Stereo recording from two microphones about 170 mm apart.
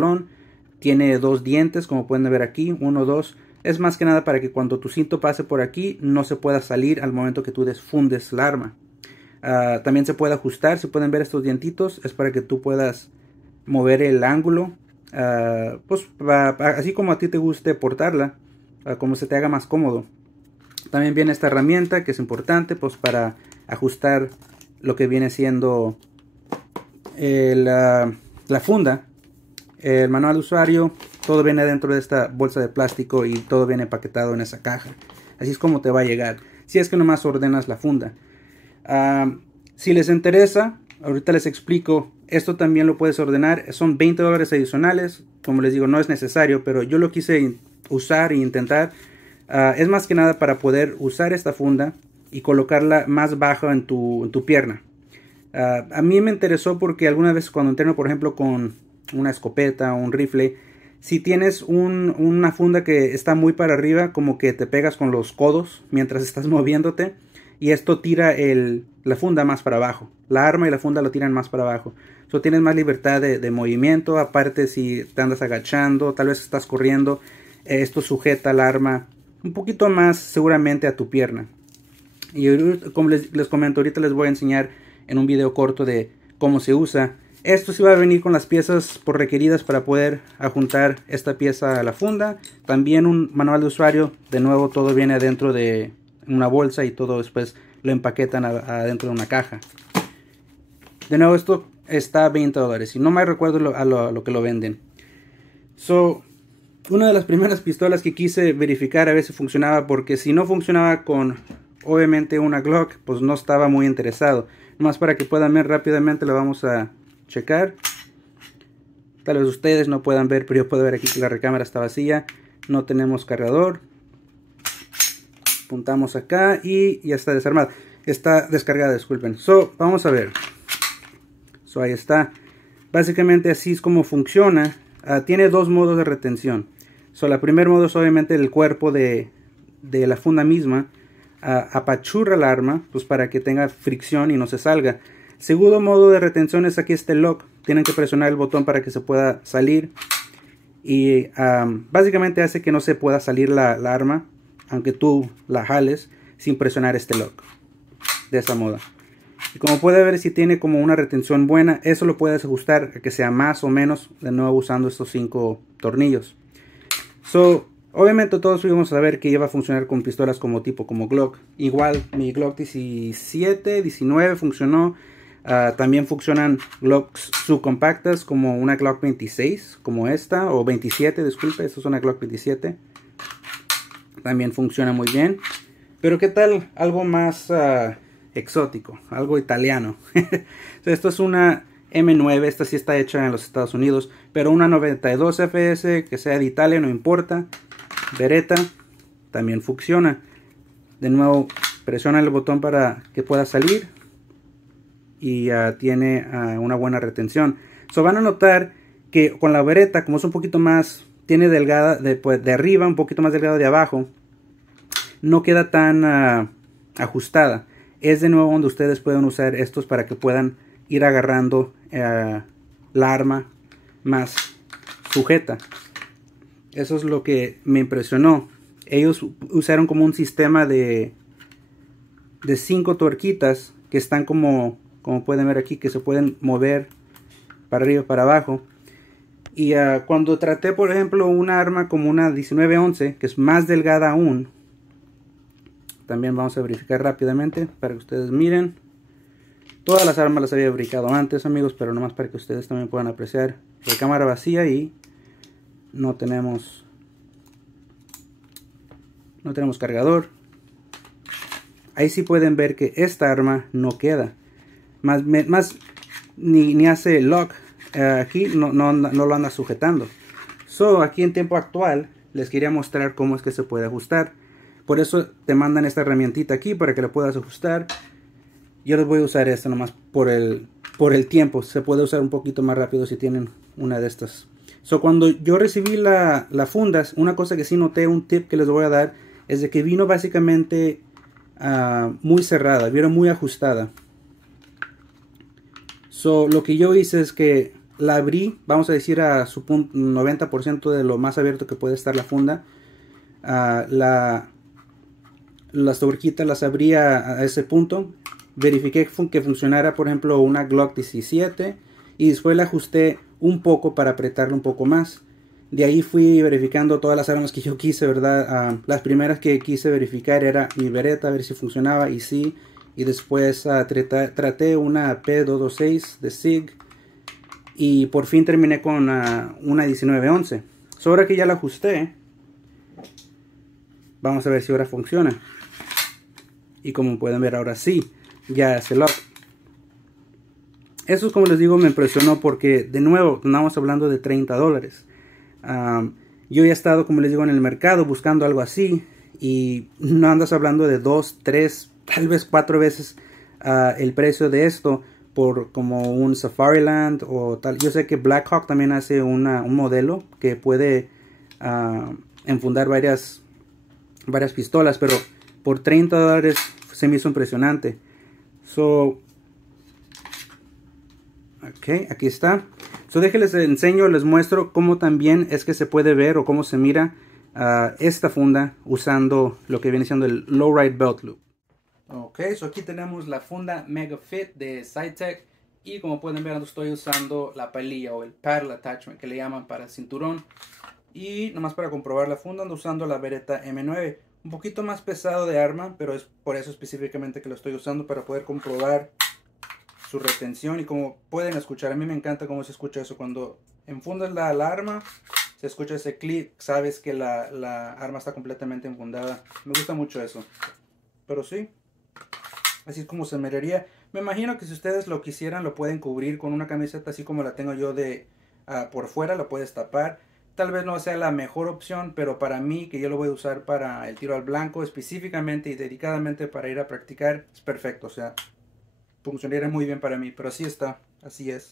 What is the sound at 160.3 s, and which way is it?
Speech, 15° right (ahead or behind).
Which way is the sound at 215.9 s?
15° right (ahead or behind).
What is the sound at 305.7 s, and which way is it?
Speech, 25° right (ahead or behind).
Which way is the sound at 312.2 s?
30° right (ahead or behind).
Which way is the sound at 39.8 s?
Centre (ahead or behind).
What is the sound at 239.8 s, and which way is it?
Speech, centre (ahead or behind).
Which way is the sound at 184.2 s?
15° right (ahead or behind).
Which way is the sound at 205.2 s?
15° right (ahead or behind).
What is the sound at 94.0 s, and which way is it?
Speech, 5° left (ahead or behind).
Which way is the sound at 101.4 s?
5° left (ahead or behind).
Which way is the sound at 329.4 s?
15° right (ahead or behind).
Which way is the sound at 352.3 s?
20° right (ahead or behind).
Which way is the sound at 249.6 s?
10° right (ahead or behind).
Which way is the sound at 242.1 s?
Centre (ahead or behind).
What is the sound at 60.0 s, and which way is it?
Speech, 15° right (ahead or behind).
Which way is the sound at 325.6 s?
30° right (ahead or behind).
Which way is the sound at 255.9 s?
20° right (ahead or behind).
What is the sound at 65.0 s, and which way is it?
Speech, 5° right (ahead or behind).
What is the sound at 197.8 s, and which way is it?
Typing, 15° right (ahead or behind).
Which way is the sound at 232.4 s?
15° right (ahead or behind).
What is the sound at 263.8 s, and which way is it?
Speech, 15° right (ahead or behind).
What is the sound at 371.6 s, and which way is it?
Speech, 15° right (ahead or behind).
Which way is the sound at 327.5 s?
25° right (ahead or behind).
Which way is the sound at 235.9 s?
5° right (ahead or behind).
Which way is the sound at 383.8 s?
Centre (ahead or behind).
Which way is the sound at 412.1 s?
10° right (ahead or behind).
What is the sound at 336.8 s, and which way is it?
Speech, 15° right (ahead or behind).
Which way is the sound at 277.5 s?
Centre (ahead or behind).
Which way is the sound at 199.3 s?
15° right (ahead or behind).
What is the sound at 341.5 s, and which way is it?
Speech, 15° right (ahead or behind).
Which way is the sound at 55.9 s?
15° right (ahead or behind).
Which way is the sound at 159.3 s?
Centre (ahead or behind).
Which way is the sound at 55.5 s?
Centre (ahead or behind).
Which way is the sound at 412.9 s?
Centre (ahead or behind).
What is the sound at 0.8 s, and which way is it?
Speech, 15° right (ahead or behind).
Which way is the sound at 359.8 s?
15° right (ahead or behind).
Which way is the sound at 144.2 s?
15° right (ahead or behind).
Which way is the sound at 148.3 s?
15° right (ahead or behind).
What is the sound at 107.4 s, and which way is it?
Speech, 20° right (ahead or behind).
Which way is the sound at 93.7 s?
15° left (ahead or behind).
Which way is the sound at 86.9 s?
15° left (ahead or behind).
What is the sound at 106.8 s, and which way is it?
Speech, 35° right (ahead or behind).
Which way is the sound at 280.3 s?
35° right (ahead or behind).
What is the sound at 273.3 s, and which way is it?
Speech, 15° right (ahead or behind).